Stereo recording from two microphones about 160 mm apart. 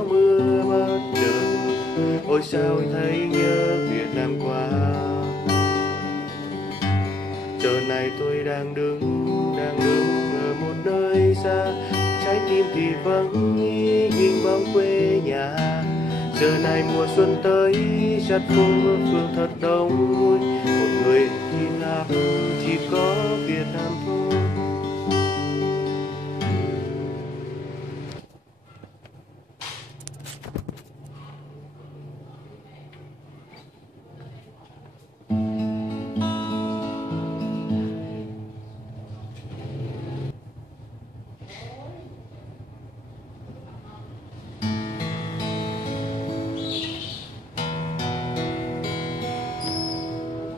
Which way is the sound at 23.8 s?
25° left (ahead or behind).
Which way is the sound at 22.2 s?
65° left (ahead or behind).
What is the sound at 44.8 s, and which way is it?
Music, 25° left (ahead or behind).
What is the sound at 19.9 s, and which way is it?
Music, 30° left (ahead or behind).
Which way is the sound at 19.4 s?
5° left (ahead or behind).